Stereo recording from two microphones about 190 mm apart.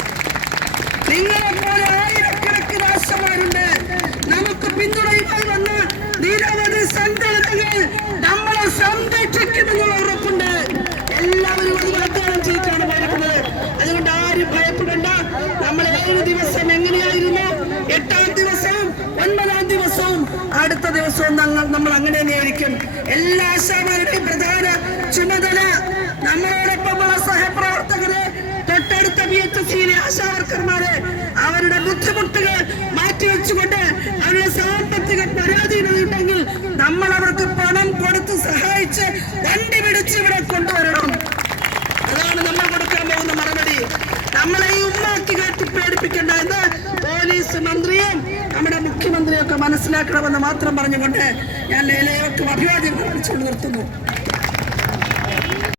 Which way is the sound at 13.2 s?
40° left (ahead or behind).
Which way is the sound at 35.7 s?
40° left (ahead or behind).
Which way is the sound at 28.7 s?
55° left (ahead or behind).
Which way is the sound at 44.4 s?
25° left (ahead or behind).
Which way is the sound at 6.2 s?
70° right (ahead or behind).